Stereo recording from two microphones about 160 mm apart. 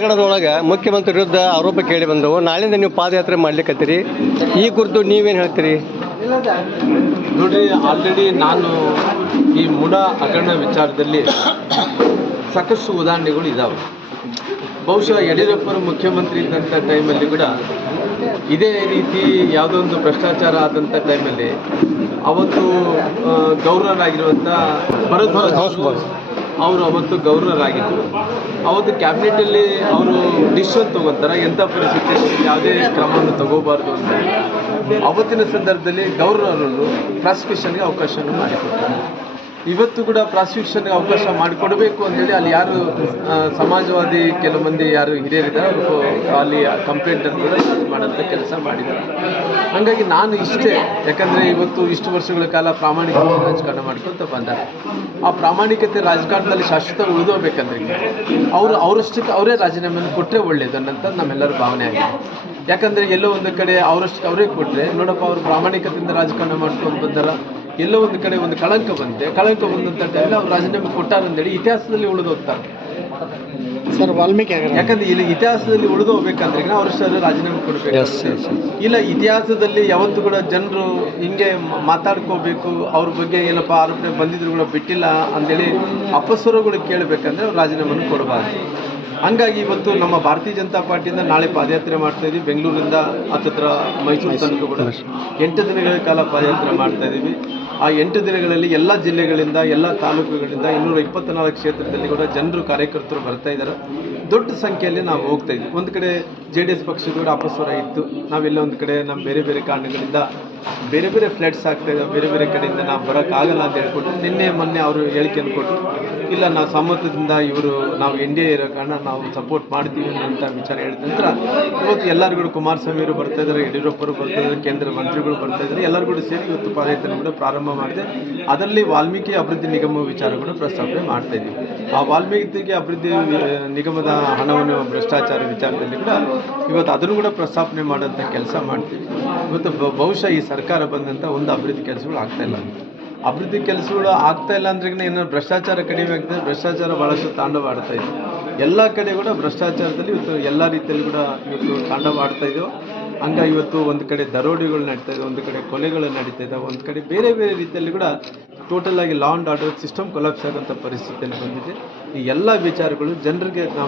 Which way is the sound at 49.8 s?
25° right (ahead or behind).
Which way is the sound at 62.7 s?
20° right (ahead or behind).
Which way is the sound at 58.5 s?
25° right (ahead or behind).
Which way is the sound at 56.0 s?
25° right (ahead or behind).